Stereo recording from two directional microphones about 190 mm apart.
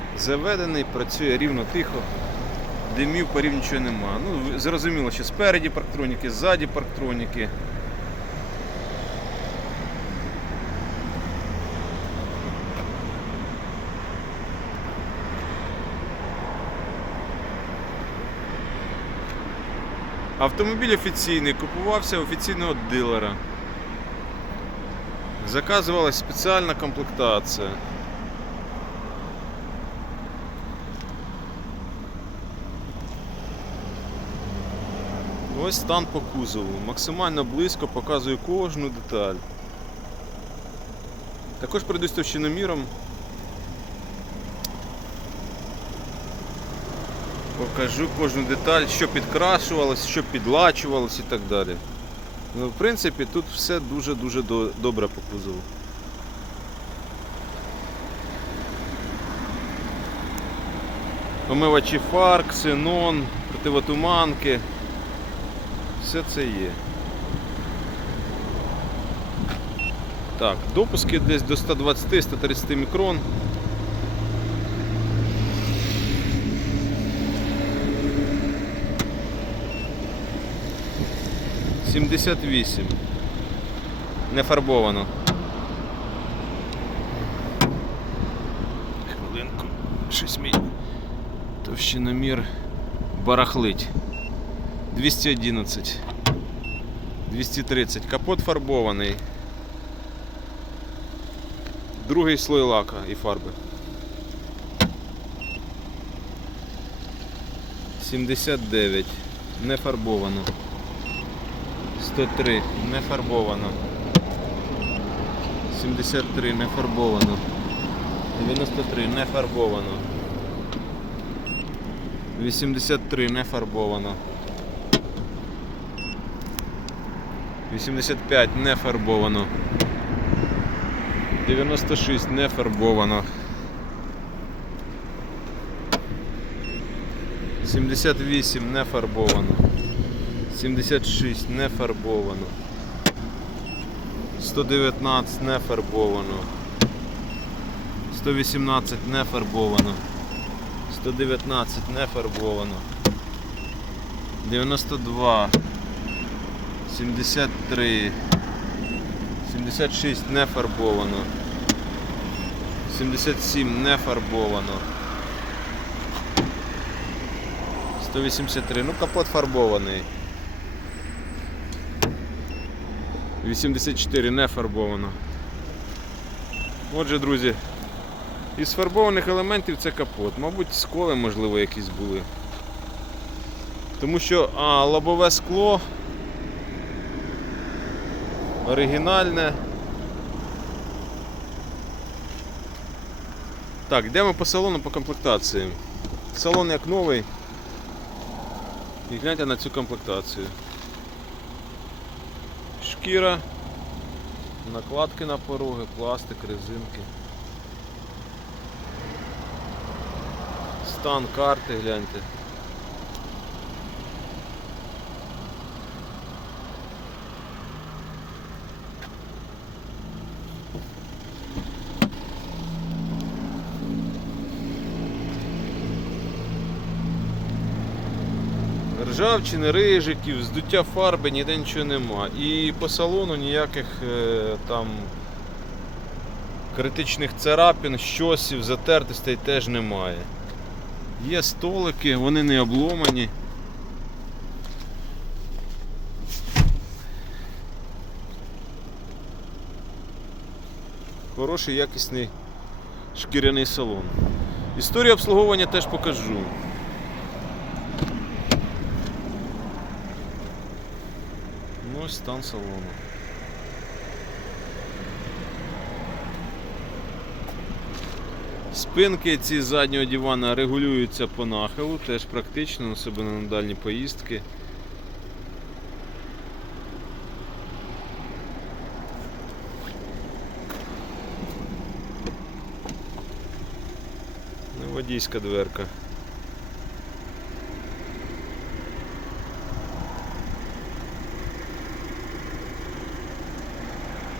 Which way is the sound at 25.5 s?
Centre (ahead or behind).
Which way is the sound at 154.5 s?
5° left (ahead or behind).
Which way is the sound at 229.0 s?
Centre (ahead or behind).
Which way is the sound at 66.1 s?
5° left (ahead or behind).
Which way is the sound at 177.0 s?
5° left (ahead or behind).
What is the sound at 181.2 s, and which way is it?
Speech, 5° left (ahead or behind).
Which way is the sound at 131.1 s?
45° left (ahead or behind).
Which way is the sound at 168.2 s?
Centre (ahead or behind).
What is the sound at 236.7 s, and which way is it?
Speech, centre (ahead or behind).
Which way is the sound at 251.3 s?
15° left (ahead or behind).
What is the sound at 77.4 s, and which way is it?
Vehicle, 70° left (ahead or behind).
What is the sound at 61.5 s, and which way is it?
Speech, centre (ahead or behind).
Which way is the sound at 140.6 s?
5° left (ahead or behind).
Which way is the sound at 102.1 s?
Centre (ahead or behind).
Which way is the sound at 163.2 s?
Centre (ahead or behind).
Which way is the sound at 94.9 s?
Centre (ahead or behind).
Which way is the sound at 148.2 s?
5° left (ahead or behind).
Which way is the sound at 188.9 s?
Centre (ahead or behind).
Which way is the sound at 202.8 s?
10° left (ahead or behind).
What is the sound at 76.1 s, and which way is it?
Vehicle, 75° left (ahead or behind).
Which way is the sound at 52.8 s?
5° right (ahead or behind).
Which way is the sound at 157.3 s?
5° left (ahead or behind).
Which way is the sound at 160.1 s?
Centre (ahead or behind).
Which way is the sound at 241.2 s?
Centre (ahead or behind).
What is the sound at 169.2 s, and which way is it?
Speech, 20° left (ahead or behind).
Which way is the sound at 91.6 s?
Centre (ahead or behind).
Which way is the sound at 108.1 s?
Centre (ahead or behind).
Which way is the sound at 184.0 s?
10° left (ahead or behind).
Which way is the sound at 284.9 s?
5° left (ahead or behind).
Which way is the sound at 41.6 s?
5° right (ahead or behind).